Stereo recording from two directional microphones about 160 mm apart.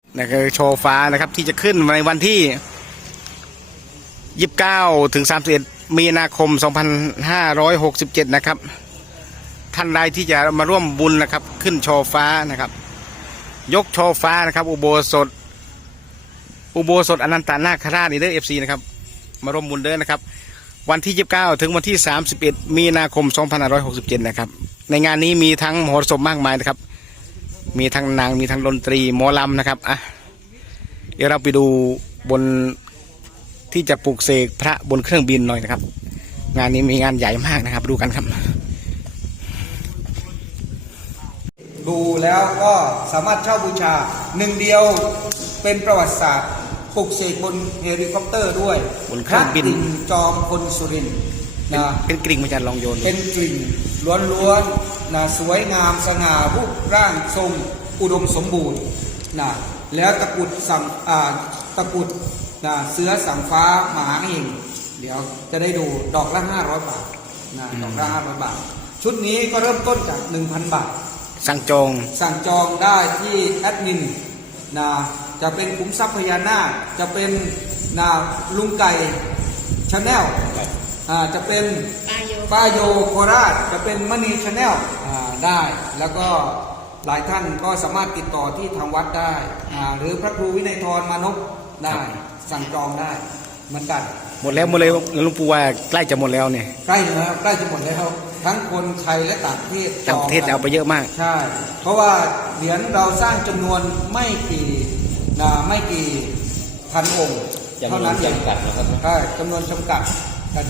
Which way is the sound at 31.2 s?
5° left (ahead or behind).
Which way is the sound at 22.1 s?
Centre (ahead or behind).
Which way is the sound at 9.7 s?
Centre (ahead or behind).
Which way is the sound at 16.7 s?
5° right (ahead or behind).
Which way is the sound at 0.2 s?
5° right (ahead or behind).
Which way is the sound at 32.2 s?
10° right (ahead or behind).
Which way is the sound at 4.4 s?
10° right (ahead or behind).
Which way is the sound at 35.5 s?
15° right (ahead or behind).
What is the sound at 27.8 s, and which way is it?
A man's voice, 10° right (ahead or behind).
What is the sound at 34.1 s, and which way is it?
Speech, 25° right (ahead or behind).